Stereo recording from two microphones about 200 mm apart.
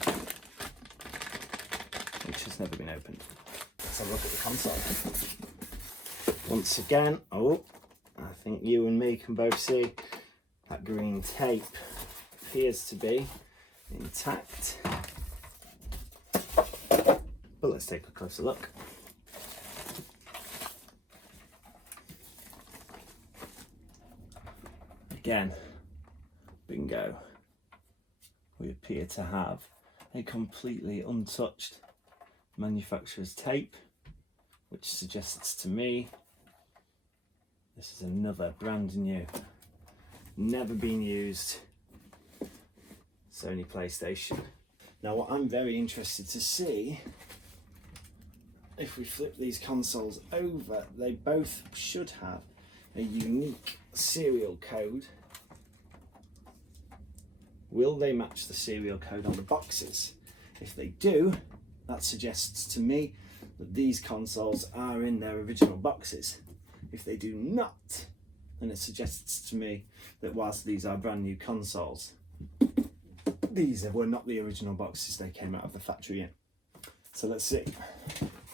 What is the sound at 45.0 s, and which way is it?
Speech, 15° right (ahead or behind).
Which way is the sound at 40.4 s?
15° left (ahead or behind).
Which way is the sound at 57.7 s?
15° right (ahead or behind).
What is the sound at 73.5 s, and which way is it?
Speech, 15° right (ahead or behind).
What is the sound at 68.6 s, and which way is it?
Speech, 15° right (ahead or behind).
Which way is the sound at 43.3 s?
15° left (ahead or behind).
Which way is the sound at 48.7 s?
25° right (ahead or behind).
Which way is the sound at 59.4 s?
25° right (ahead or behind).